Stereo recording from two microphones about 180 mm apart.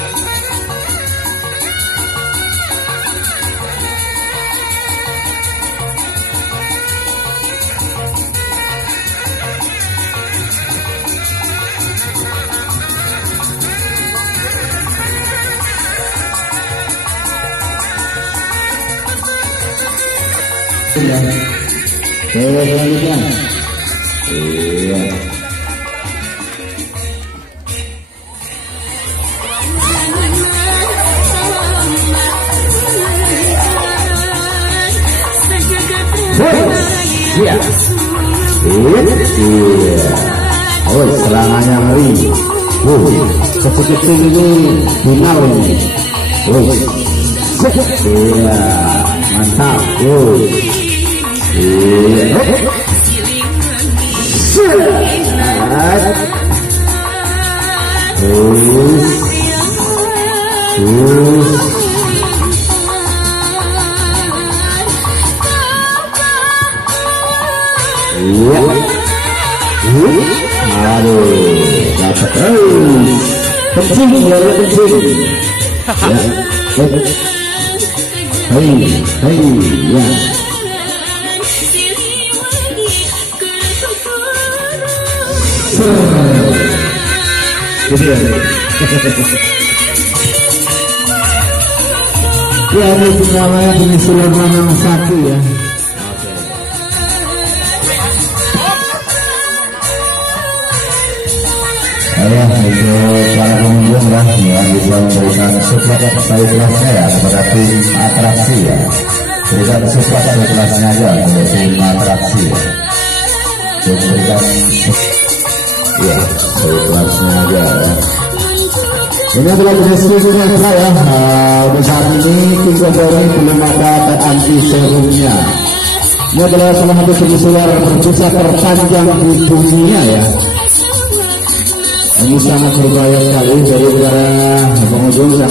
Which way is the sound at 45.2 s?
30° left (ahead or behind).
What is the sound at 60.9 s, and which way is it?
Vehicle, 10° left (ahead or behind).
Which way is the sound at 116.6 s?
20° left (ahead or behind).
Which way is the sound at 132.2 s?
25° left (ahead or behind).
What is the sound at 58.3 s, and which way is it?
Vehicle, 10° left (ahead or behind).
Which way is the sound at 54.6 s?
10° left (ahead or behind).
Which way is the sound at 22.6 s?
40° left (ahead or behind).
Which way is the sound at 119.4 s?
20° left (ahead or behind).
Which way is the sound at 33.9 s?
10° left (ahead or behind).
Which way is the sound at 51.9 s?
5° left (ahead or behind).